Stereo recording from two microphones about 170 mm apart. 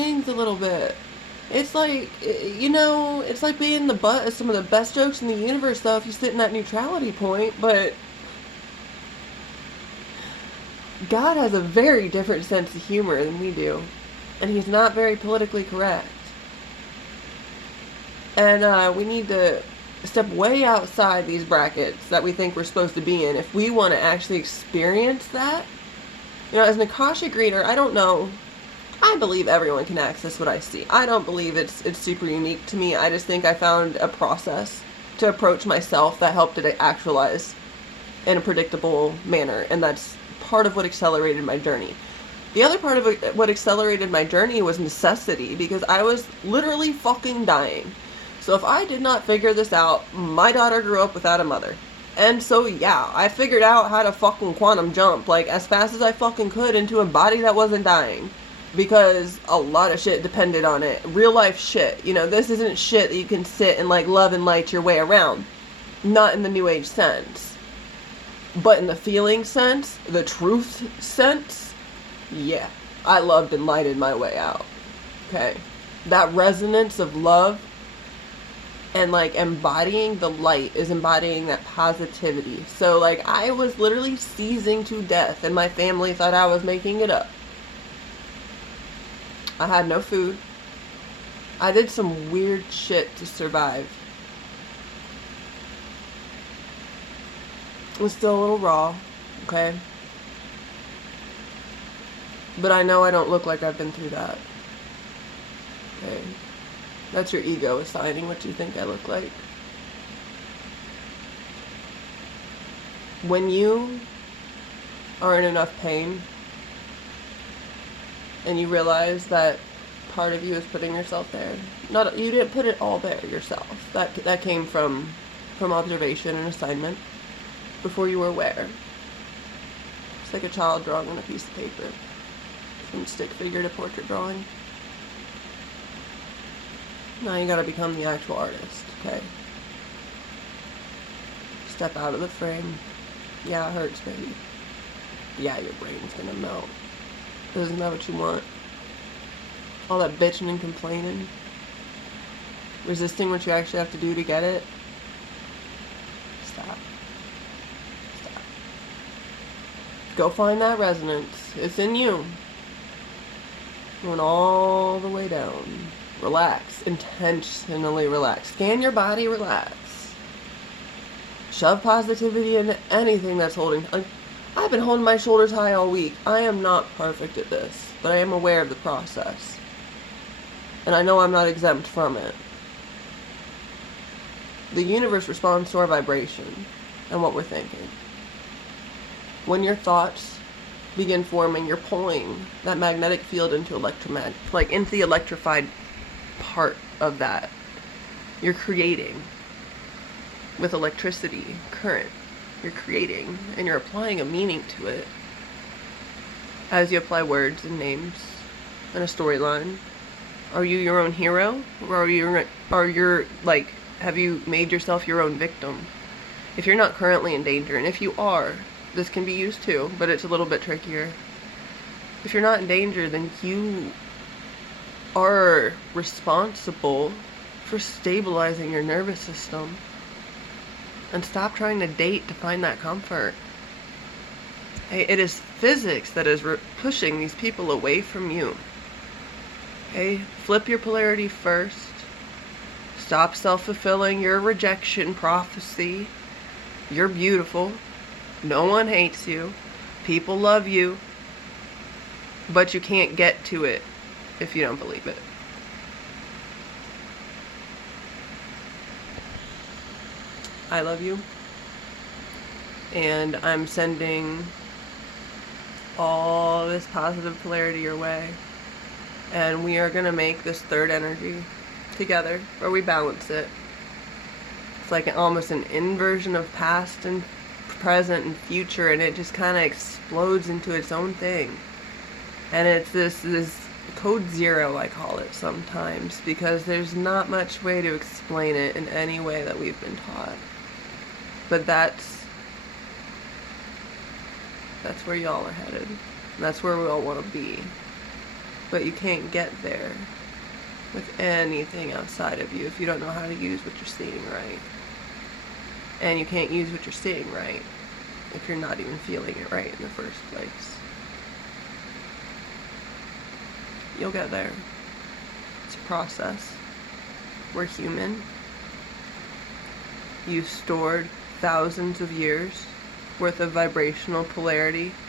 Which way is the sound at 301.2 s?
25° left (ahead or behind).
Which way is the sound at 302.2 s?
25° left (ahead or behind).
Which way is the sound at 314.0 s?
25° left (ahead or behind).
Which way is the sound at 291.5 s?
25° left (ahead or behind).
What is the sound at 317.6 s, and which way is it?
Speech, 25° left (ahead or behind).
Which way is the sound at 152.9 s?
25° left (ahead or behind).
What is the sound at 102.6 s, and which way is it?
Speech, 25° left (ahead or behind).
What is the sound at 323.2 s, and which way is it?
Speech, 20° left (ahead or behind).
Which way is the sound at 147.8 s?
25° left (ahead or behind).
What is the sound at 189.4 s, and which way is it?
Speech, 25° left (ahead or behind).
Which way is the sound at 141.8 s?
25° left (ahead or behind).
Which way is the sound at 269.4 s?
25° left (ahead or behind).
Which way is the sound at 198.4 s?
25° left (ahead or behind).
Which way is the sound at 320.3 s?
20° left (ahead or behind).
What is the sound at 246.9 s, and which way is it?
Speech, 25° left (ahead or behind).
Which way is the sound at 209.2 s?
20° left (ahead or behind).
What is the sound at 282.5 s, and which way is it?
Speech, 25° left (ahead or behind).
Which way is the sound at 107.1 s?
25° left (ahead or behind).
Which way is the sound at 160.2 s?
25° left (ahead or behind).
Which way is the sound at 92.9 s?
25° left (ahead or behind).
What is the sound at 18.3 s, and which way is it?
A woman's voice, 25° left (ahead or behind).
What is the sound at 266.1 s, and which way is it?
Speech, 30° left (ahead or behind).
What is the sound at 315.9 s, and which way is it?
Speech, 25° left (ahead or behind).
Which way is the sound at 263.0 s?
25° left (ahead or behind).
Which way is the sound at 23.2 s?
25° left (ahead or behind).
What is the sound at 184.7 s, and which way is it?
Speech, 25° left (ahead or behind).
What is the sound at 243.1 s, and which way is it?
Speech, 25° left (ahead or behind).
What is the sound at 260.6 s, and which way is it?
Speech, 25° left (ahead or behind).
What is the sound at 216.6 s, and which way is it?
Speech, 25° left (ahead or behind).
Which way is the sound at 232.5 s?
25° left (ahead or behind).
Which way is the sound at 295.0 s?
25° left (ahead or behind).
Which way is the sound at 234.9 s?
30° left (ahead or behind).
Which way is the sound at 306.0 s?
25° left (ahead or behind).